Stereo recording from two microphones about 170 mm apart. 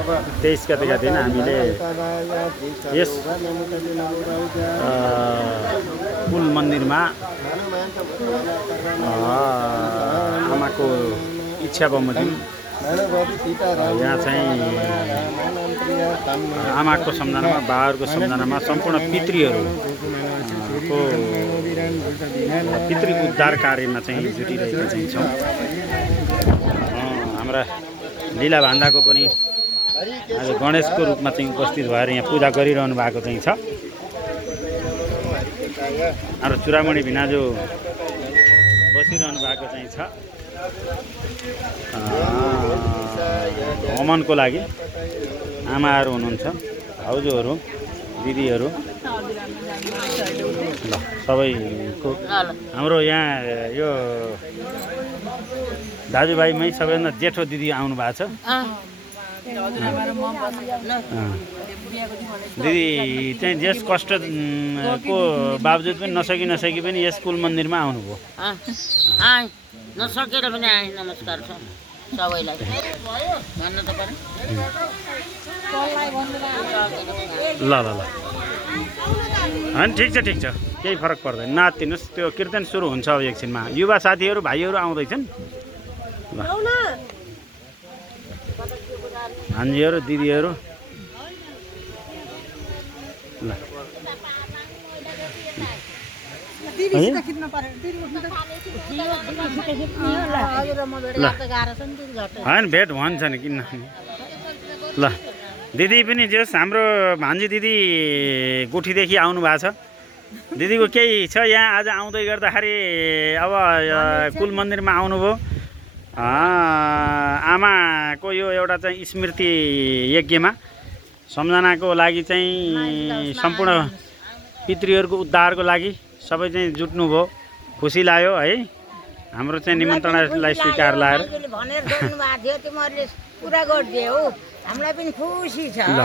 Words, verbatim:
तेइस गतेका दिन हामीले यस पुल मन्दिरमा आमाको इच्छा बमोजिम यहाँ चाहिँ आमाको सम्झनामा बाबाहरूको सम्झनामा सम्पूर्ण पितृहरूको पितृ उद्धार कार्यमा चाहिँ जुटिरहेका चाहिँ छौँ। हाम्रा लीला भान्दाको पनि आज गणेशको रूपमा चाहिँ उपस्थित भएर यहाँ पूजा गरिरहनु भएको चाहिँ छ। हाम्रो चुरामणि भिनाजु बसिरहनु भएको चाहिँ छ होमनको लागि। आमाहरू हुनुहुन्छ, भाउजूहरू, दिदीहरू, ल सबैको हाम्रो यहाँ यो दाजुभाइमै सबैभन्दा जेठो दिदी आउनु भएको छ। दिदी चाहिँ यस कष्टको बावजुद पनि नसकी नसकी पनि यस कुल मन्दिरमा आउनुभयो। नसकेर पनि आए। नमस्कार छ सबैलाई भन्न त पर्यो। ल ल ल होइन ठिक छ ठिक छ, केही फरक पर्दैन, नातिनुहोस्। त्यो कीर्तन सुरु हुन्छ अब एकछिनमा। युवा साथीहरू भाइहरू आउँदैछन्। ल भान्जीहरू दिदीहरू ल होइन भेट भन्छ नि किन। ल दिदी पनि जस हाम्रो भान्जी दिदी गुठीदेखि आउनु भएको छ। दिदीको केही छ यहाँ आज आउँदै गर्दाखेरि अब कुल मन्दिरमा आउनुभयो। आमाको यो एउटा चाहिँ स्मृति यज्ञमा सम्झनाको लागि चाहिँ सम्पूर्ण पितृहरूको उद्धारको लागि सबै चाहिँ जुट्नुभयो। खुसी लाग्यो है हाम्रो चाहिँ निमन्त्रणालाई स्वीकार लाएर। हामीलाई पनि खुसी छ।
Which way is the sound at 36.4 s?
5° right (ahead or behind).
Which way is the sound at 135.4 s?
90° left.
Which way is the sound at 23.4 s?
Centre (ahead or behind).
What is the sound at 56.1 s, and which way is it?
A man's voice, 15° left (ahead or behind).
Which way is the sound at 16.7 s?
5° left (ahead or behind).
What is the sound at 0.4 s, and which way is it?
Speech, 10° left (ahead or behind).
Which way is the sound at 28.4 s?
10° left (ahead or behind).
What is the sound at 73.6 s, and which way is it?
Speech, 60° left (ahead or behind).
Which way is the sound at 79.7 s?
Centre (ahead or behind).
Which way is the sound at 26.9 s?
5° left (ahead or behind).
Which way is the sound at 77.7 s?
Centre (ahead or behind).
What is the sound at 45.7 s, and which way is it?
A man's voice, 5° left (ahead or behind).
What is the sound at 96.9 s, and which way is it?
Speech, 30° left (ahead or behind).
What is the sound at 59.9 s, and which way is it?
Speech, 45° right (ahead or behind).